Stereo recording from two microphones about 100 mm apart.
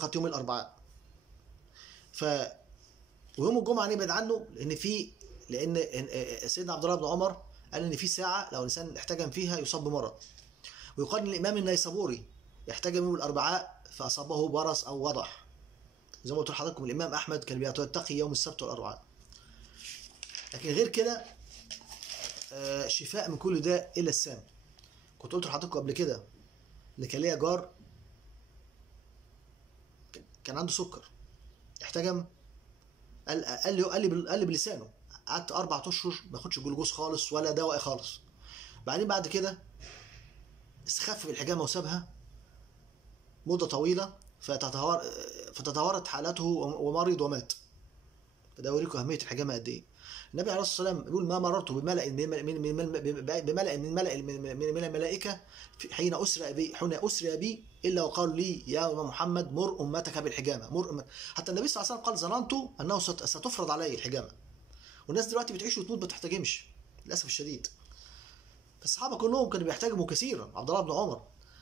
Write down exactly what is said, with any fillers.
حلقة يوم الأربعاء. ف ويوم الجمعة نبعد عنه لأن في لأن سيدنا عبد الله بن عمر قال إن في ساعة لو الإنسان احتجم فيها يصاب بمرض. ويقال إن الإمام النيسابوري يحتجم يوم الأربعاء فأصابه برص أو وضح. زي ما قلت لحضراتكم الإمام أحمد كان بيتقي يوم السبت والأربعاء. لكن غير كده شفاء من كل داء إلا السام. كنت قلت لحضراتكم قبل كده إن كان ليا جار كان عنده سكر احتجم، قال قال لي قال لي قال لي بلسانه قعدت أربع أشهر ما باخدش جلوكوز خالص ولا دواء خالص. بعدين بعد كده استخف بالحجامة وسابها مدة طويلة فتدهورت حالته ومرض ومات. فده يوريكم أهمية الحجامة قد إيه. النبي عليه الصلاة والسلام يقول ما مررت بملأ من بملأ من ملأ من الملائكة حين أسرى بي حين أسرى بي إلا وقالوا لي يا محمد مر أمتك بالحجامة. مر أمت. حتى النبي صلى الله عليه وسلم قال ظننت أنه ستفرض علي الحجامة. والناس دلوقتي بتعيش وتموت ما بتحتجمش للأسف الشديد. فالصحابة كلهم كانوا بيحتجموا كثيرا. عبد الله بن عمر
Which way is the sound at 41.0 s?
25° right (ahead or behind).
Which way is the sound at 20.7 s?
20° right (ahead or behind).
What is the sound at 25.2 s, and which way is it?
A man's voice, 20° right (ahead or behind).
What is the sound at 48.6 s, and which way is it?
A man's voice, 20° right (ahead or behind).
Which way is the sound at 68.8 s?
25° right (ahead or behind).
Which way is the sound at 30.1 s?
20° right (ahead or behind).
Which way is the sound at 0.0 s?
20° right (ahead or behind).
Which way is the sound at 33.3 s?
20° right (ahead or behind).